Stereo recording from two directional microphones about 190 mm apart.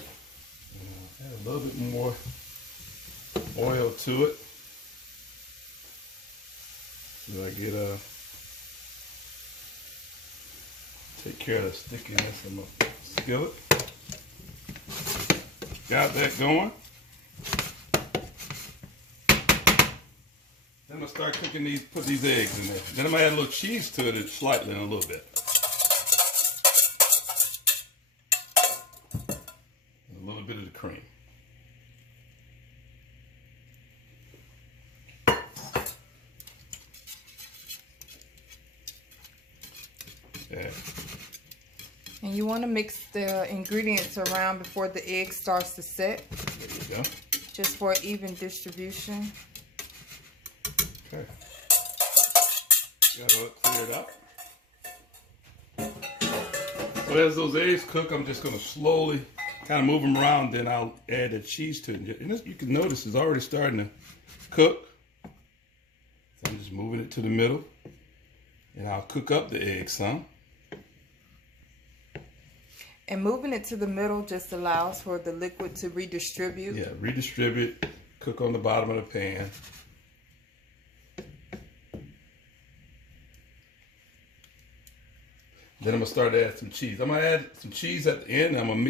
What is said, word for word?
Add a little bit more oil to it. So I get a, take care of the stickiness of my skillet. Got that going. Then I'm gonna start cooking these, put these eggs in there. Then I'm gonna add a little cheese to it slightly in a little bit. And a little bit of the cream. Yeah. And you want to mix the ingredients around before the egg starts to set. There you go. Just for even distribution. Okay. Got it cleared up. So as those eggs cook, I'm just going to slowly kind of move them around. Then I'll add the cheese to it. And this, you can notice it's already starting to cook. So I'm just moving it to the middle. And I'll cook up the eggs some. And moving it to the middle just allows for the liquid to redistribute. Yeah, redistribute, cook on the bottom of the pan. Then I'm going to start to add some cheese. I'm going to add some cheese at the end. I'm going to mix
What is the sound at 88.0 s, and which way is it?
Speech, 50° left (ahead or behind).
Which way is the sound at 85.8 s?
50° left (ahead or behind).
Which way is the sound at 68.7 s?
45° left (ahead or behind).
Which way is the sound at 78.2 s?
55° left (ahead or behind).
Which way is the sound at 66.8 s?
50° left (ahead or behind).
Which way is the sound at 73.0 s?
Centre (ahead or behind).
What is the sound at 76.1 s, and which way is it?
A woman's voice, 5° right (ahead or behind).